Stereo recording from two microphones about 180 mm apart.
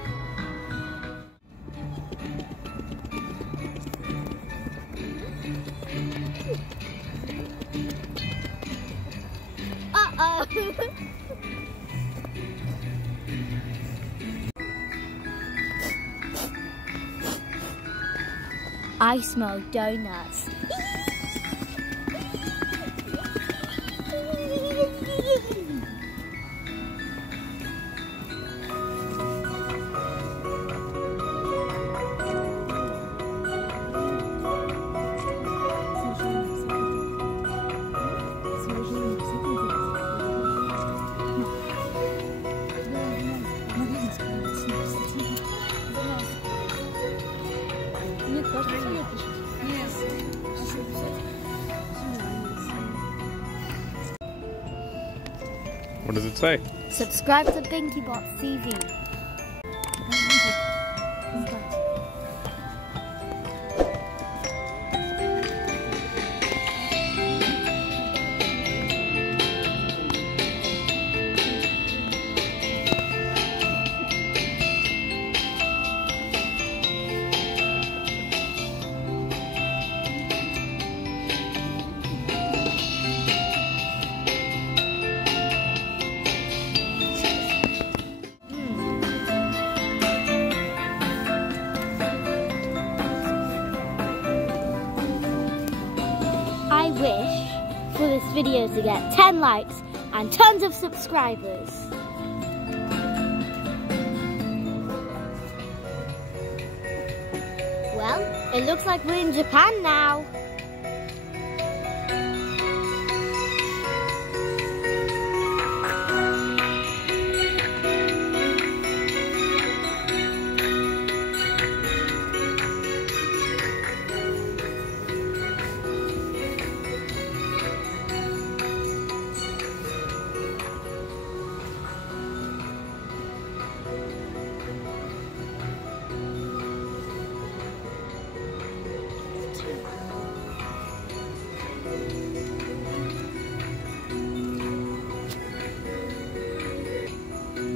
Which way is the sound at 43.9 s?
50° right (ahead or behind).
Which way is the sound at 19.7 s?
35° right (ahead or behind).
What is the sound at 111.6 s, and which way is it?
Music, 85° right.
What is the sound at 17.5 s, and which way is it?
Music, 65° right (ahead or behind).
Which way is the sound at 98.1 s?
30° right (ahead or behind).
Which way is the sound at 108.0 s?
30° right (ahead or behind).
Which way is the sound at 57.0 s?
15° right (ahead or behind).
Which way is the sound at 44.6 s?
35° right (ahead or behind).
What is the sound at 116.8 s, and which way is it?
Music, 60° right (ahead or behind).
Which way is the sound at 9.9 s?
30° right (ahead or behind).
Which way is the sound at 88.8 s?
15° right (ahead or behind).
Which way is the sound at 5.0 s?
65° right (ahead or behind).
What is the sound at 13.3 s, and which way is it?
Music, 65° right (ahead or behind).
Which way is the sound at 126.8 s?
90° right.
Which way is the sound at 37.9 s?
Centre (ahead or behind).